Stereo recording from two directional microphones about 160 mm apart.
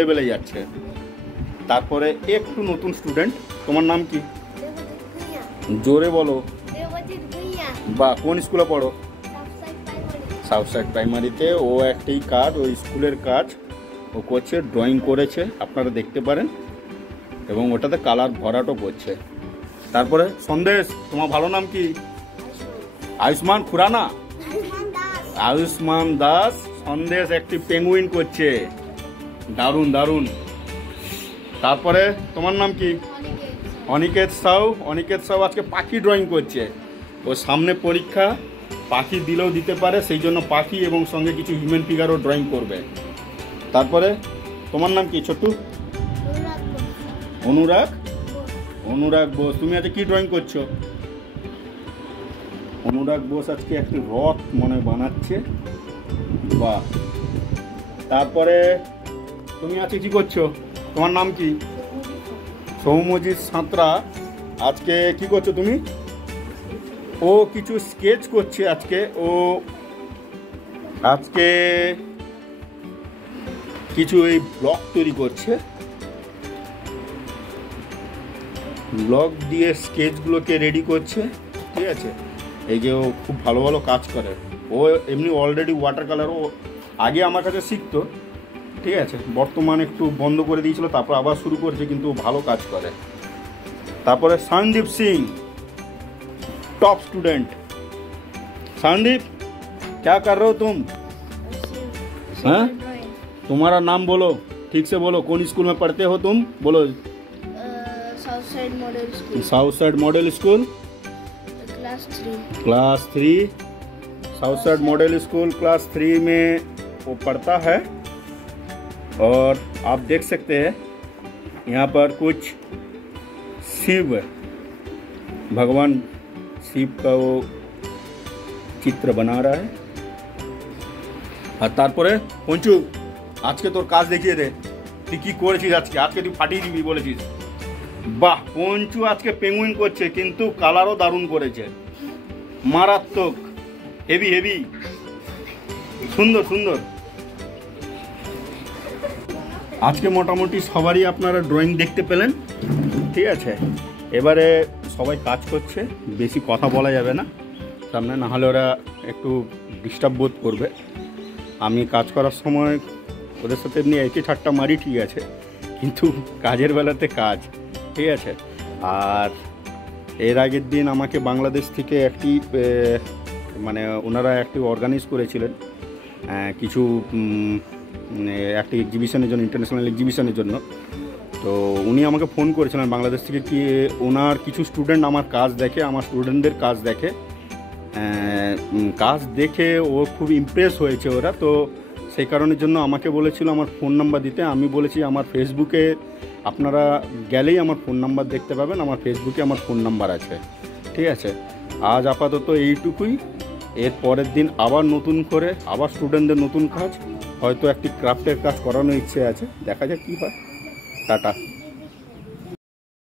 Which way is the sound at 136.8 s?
Centre (ahead or behind).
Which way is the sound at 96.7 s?
Centre (ahead or behind).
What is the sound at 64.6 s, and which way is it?
Speech, 30° right (ahead or behind).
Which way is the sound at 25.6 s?
15° right (ahead or behind).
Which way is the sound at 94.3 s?
20° right (ahead or behind).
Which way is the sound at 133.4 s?
25° right (ahead or behind).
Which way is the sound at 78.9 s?
5° left (ahead or behind).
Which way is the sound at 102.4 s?
35° right (ahead or behind).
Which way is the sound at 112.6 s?
45° right (ahead or behind).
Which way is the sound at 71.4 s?
10° right (ahead or behind).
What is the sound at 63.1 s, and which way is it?
Speech, 20° right (ahead or behind).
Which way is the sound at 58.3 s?
45° right (ahead or behind).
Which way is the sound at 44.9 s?
45° right (ahead or behind).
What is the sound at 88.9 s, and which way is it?
Speech, 10° left (ahead or behind).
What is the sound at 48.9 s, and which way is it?
Speech, 90° right.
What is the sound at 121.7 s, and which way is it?
Speech, centre (ahead or behind).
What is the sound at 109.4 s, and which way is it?
Music, 50° right (ahead or behind).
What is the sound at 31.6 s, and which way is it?
Speech, 5° right (ahead or behind).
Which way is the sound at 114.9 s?
25° right (ahead or behind).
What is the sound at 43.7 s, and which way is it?
Speech, 30° right (ahead or behind).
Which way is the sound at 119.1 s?
Centre (ahead or behind).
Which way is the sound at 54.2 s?
15° right (ahead or behind).